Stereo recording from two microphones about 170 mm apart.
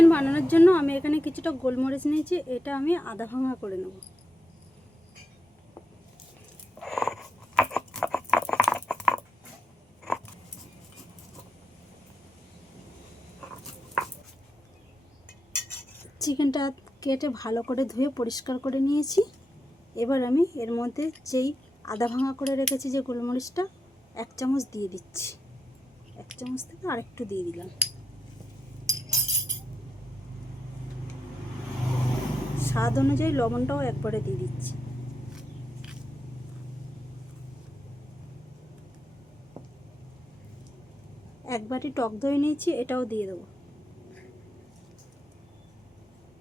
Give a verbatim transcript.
বানানোর জন্য আমি এখানে কিছুটা গোলমরিচ নিয়েছি, এটা আমি আধা ভাঙা করে নেব। চিকেনটা কেটে ভালো করে ধুয়ে পরিষ্কার করে নিয়েছি। এবার আমি এর মধ্যে যেই আধা ভাঙা করে রেখেছি যে গোলমরিচটা এক চামচ দিয়ে দিচ্ছি। এক চামচ থেকে আরেকটু দিয়ে দিলাম। স্বাদ অনুযায়ী লবণটাও একবারে দিয়ে দিচ্ছি। এক বাটি টক দই নিয়েছি, এটাও দিয়ে দেবো।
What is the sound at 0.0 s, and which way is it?
Speech, 10° left (ahead or behind).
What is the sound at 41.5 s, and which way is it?
Speech, 20° left (ahead or behind).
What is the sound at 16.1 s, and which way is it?
A woman's voice, 25° left (ahead or behind).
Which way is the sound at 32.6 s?
15° left (ahead or behind).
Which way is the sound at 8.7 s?
5° left (ahead or behind).